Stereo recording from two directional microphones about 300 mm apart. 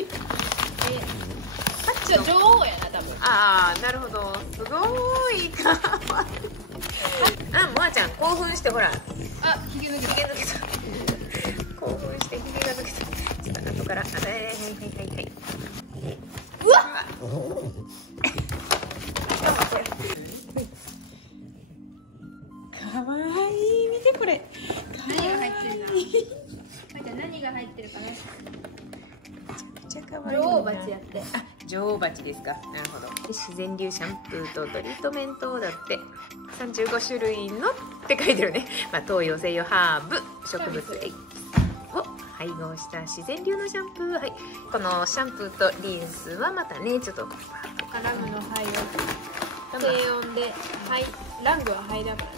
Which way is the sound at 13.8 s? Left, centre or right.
Centre.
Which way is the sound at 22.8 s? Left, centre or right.
Centre.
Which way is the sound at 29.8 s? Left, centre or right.
Centre.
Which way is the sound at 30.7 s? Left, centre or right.
Centre.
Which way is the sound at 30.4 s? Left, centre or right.
Centre.